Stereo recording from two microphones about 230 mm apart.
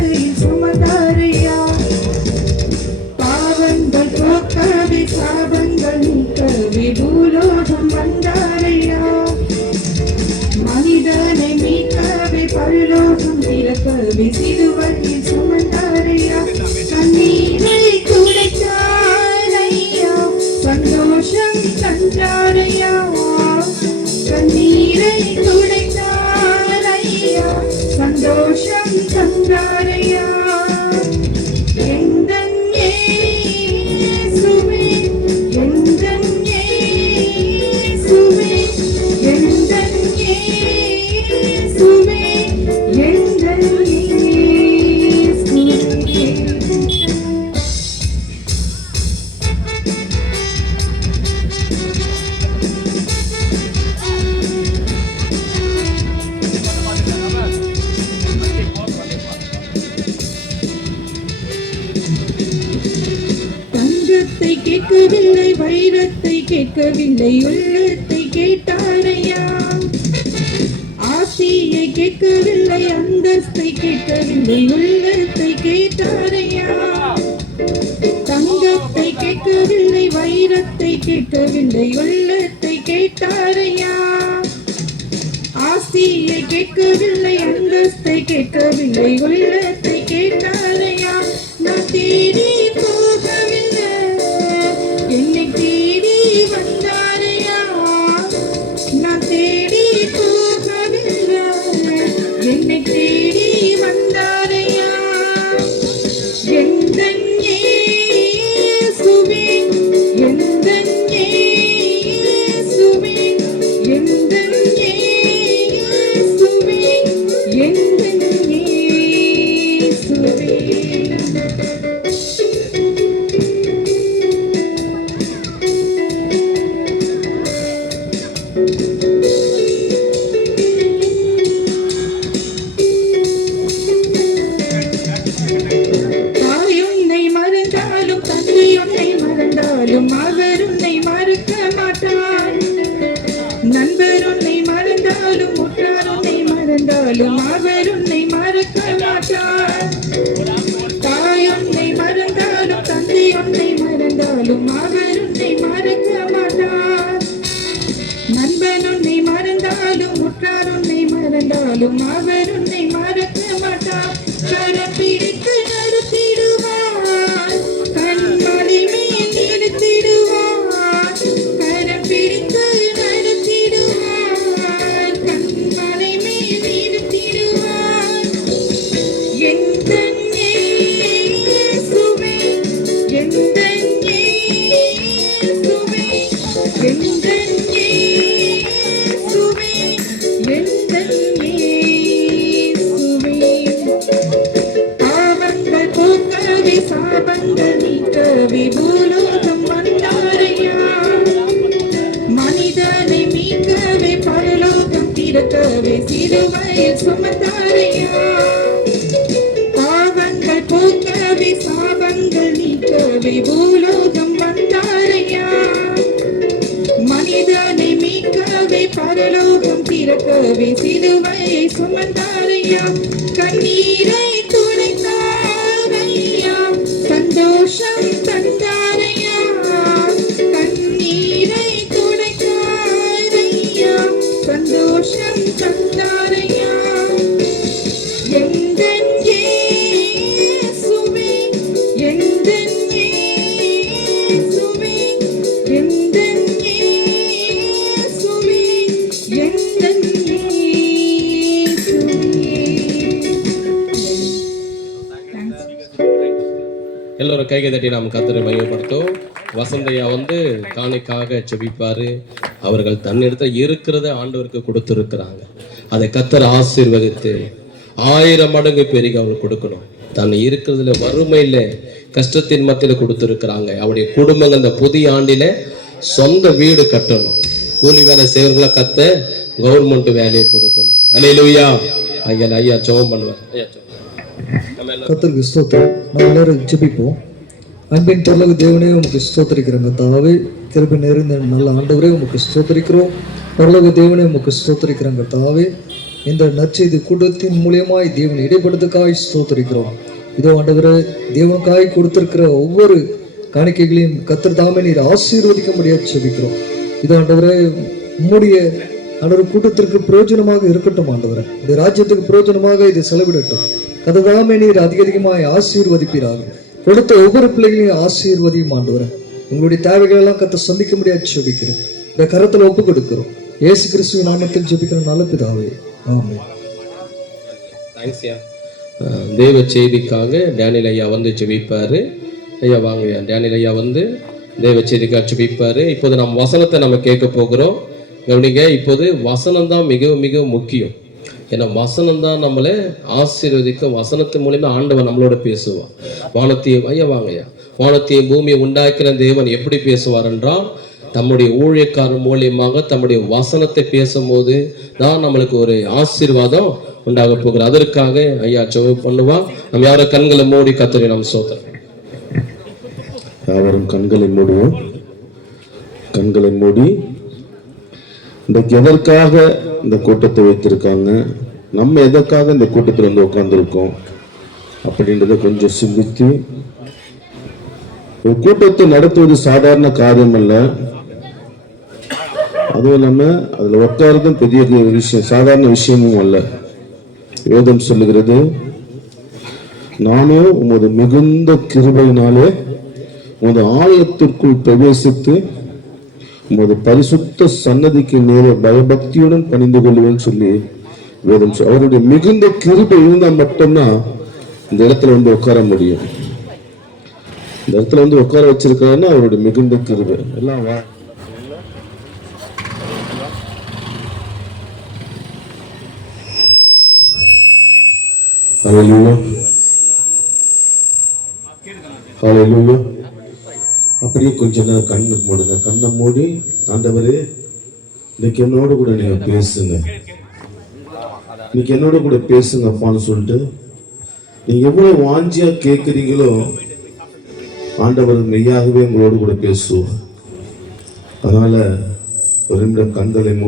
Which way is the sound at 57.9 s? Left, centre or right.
Centre.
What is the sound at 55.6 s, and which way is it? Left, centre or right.
Music, centre.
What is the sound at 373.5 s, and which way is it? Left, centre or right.
A man's voice, left.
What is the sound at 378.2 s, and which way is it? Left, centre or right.
A man's voice, left.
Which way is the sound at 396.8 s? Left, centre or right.
Left.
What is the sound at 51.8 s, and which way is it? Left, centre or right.
Music, centre.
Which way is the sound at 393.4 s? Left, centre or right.
Left.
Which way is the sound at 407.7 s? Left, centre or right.
Left.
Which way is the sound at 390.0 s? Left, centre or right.
Left.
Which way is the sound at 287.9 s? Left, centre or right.
Left.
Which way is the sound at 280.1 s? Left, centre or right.
Left.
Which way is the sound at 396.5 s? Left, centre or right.
Left.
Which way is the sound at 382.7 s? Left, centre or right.
Left.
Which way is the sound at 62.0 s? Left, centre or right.
Left.